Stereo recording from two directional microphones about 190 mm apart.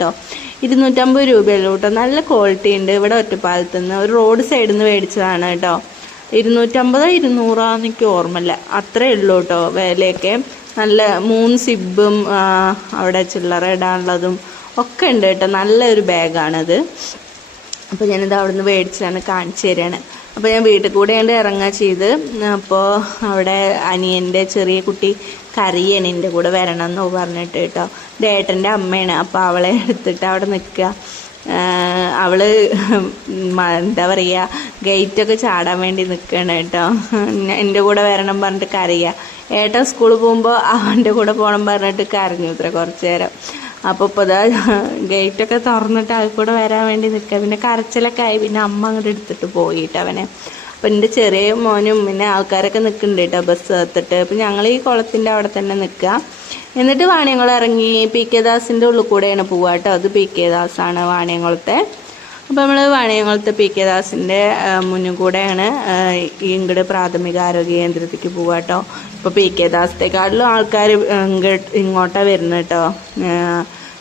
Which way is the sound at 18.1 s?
10° left (ahead or behind).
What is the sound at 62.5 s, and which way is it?
A woman's voice, centre (ahead or behind).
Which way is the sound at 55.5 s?
15° left (ahead or behind).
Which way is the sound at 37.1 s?
10° left (ahead or behind).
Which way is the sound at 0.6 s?
5° left (ahead or behind).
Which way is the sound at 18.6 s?
10° left (ahead or behind).